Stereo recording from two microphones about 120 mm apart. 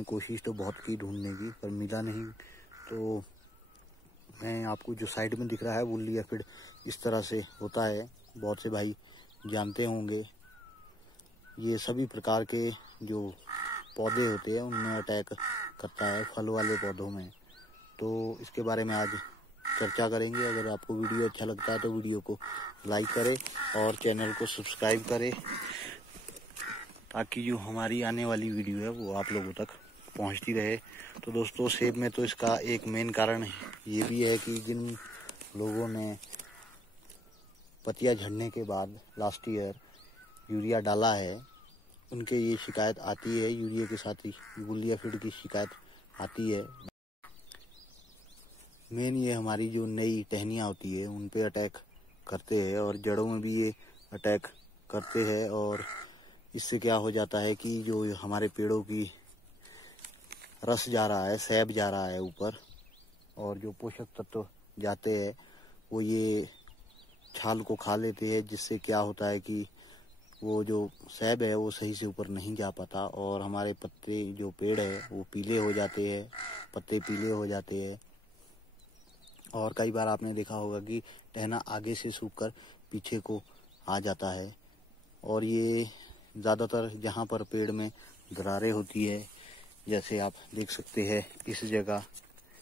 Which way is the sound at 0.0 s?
25° left (ahead or behind).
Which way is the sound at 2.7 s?
30° right (ahead or behind).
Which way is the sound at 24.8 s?
20° left (ahead or behind).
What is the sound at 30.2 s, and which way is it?
Speech, 20° left (ahead or behind).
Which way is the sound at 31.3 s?
25° left (ahead or behind).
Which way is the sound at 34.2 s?
30° left (ahead or behind).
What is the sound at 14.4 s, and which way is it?
Speech, 35° left (ahead or behind).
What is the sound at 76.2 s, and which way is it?
Speech, 50° left (ahead or behind).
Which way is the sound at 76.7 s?
35° left (ahead or behind).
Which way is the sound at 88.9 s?
50° left (ahead or behind).